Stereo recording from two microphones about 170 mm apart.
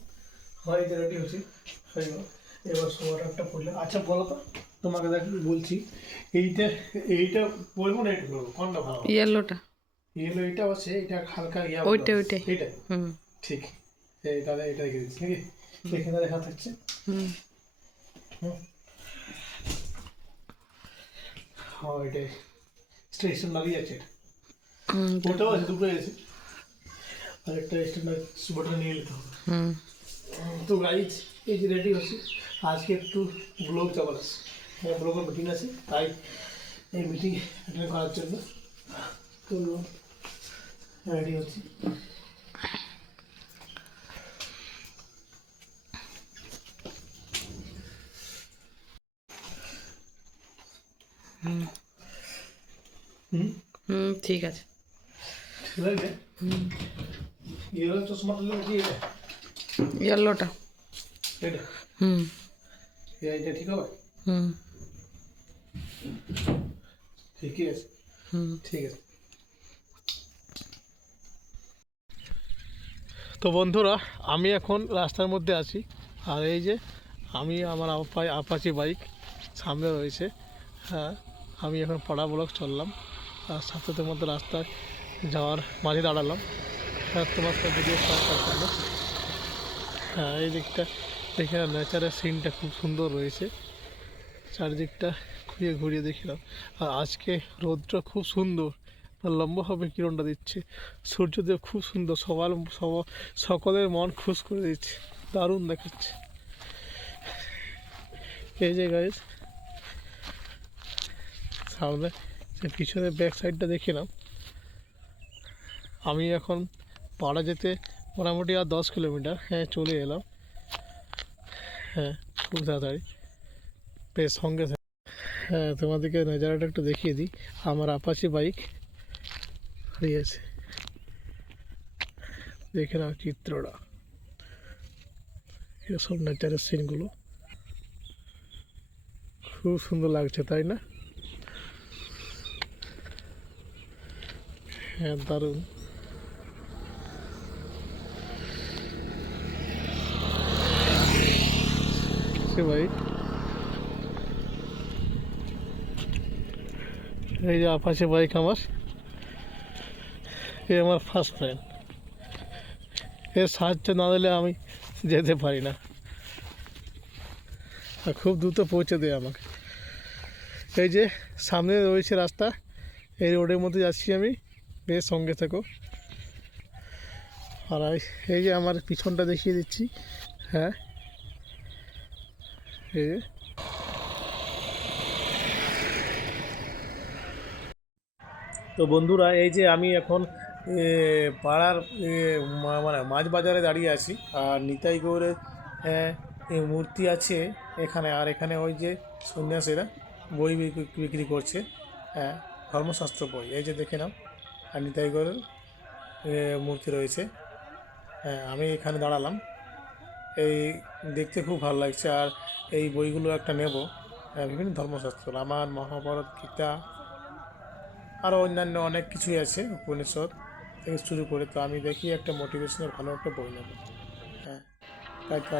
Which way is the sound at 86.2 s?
60° right (ahead or behind).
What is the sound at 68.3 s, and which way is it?
Speech, 20° left (ahead or behind).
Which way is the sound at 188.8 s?
20° left (ahead or behind).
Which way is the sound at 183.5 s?
15° right (ahead or behind).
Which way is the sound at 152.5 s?
5° left (ahead or behind).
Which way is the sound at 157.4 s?
10° left (ahead or behind).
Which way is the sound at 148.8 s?
65° right (ahead or behind).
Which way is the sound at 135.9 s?
10° left (ahead or behind).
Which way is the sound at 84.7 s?
45° right (ahead or behind).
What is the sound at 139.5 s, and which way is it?
Speech, 10° left (ahead or behind).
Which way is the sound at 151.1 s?
55° left (ahead or behind).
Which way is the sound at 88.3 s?
20° right (ahead or behind).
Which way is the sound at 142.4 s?
5° left (ahead or behind).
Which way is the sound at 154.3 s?
20° right (ahead or behind).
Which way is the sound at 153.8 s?
35° right (ahead or behind).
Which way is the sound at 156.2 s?
55° right (ahead or behind).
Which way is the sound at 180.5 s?
10° left (ahead or behind).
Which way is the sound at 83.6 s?
15° right (ahead or behind).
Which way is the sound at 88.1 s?
35° right (ahead or behind).